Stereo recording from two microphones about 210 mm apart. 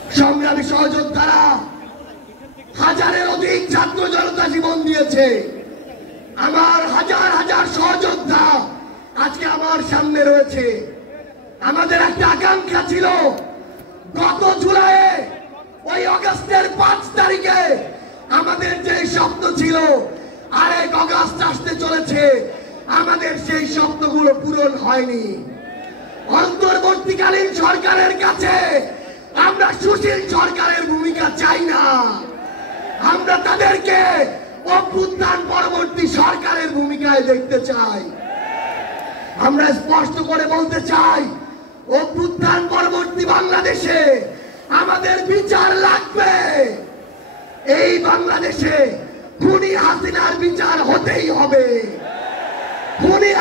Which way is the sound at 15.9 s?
55° right (ahead or behind).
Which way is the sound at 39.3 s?
50° right (ahead or behind).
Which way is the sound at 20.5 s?
55° right (ahead or behind).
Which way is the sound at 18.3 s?
55° right (ahead or behind).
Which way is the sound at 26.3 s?
55° right (ahead or behind).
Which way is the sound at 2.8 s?
55° right (ahead or behind).